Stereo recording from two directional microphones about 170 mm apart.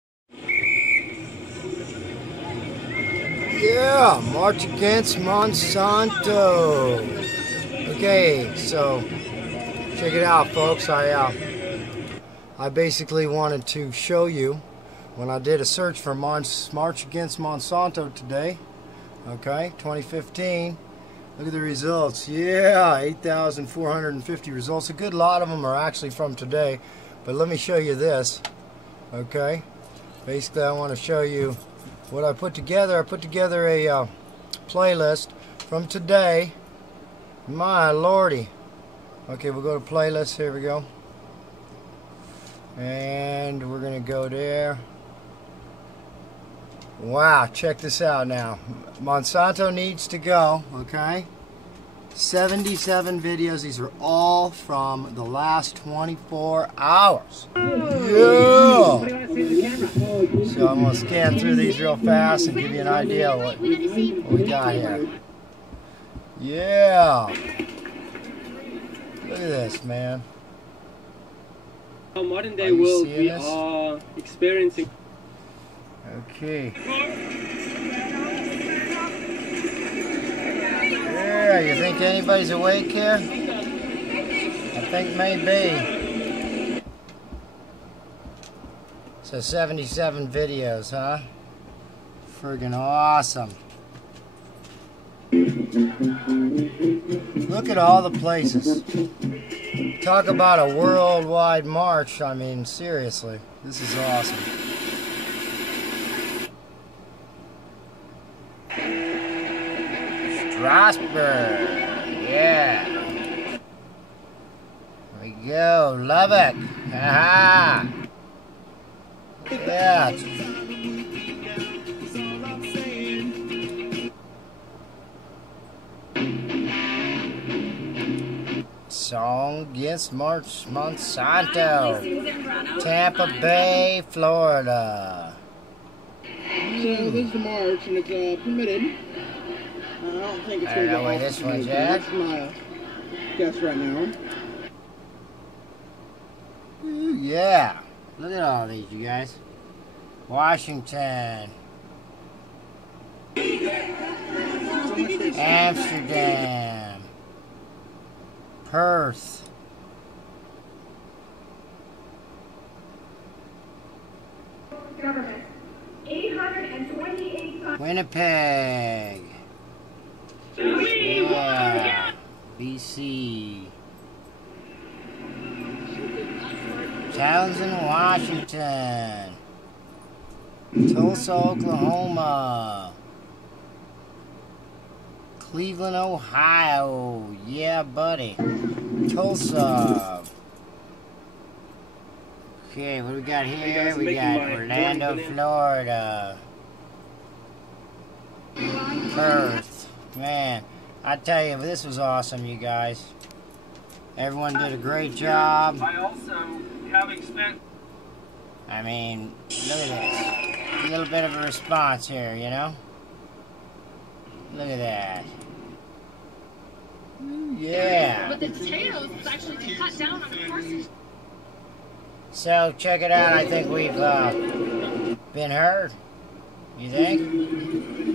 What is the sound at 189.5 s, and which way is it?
Speech, 25° right (ahead or behind).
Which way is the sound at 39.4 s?
20° right (ahead or behind).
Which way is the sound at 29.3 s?
20° right (ahead or behind).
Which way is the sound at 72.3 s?
20° right (ahead or behind).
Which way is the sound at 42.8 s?
20° right (ahead or behind).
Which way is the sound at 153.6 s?
25° right (ahead or behind).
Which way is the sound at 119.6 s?
25° right (ahead or behind).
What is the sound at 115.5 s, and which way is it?
Speech, 25° right (ahead or behind).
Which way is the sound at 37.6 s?
20° right (ahead or behind).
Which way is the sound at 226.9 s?
30° right (ahead or behind).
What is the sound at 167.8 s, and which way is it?
Speech, 30° right (ahead or behind).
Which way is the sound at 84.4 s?
15° right (ahead or behind).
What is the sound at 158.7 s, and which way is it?
Speech, 30° right (ahead or behind).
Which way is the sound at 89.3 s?
25° right (ahead or behind).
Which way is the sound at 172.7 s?
30° right (ahead or behind).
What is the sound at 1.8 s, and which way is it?
Neigh, 15° right (ahead or behind).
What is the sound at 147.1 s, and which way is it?
Speech, 25° right (ahead or behind).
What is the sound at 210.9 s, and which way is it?
Speech, 30° right (ahead or behind).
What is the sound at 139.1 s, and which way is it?
Music, 50° left (ahead or behind).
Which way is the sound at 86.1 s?
20° right (ahead or behind).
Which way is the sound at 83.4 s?
50° left (ahead or behind).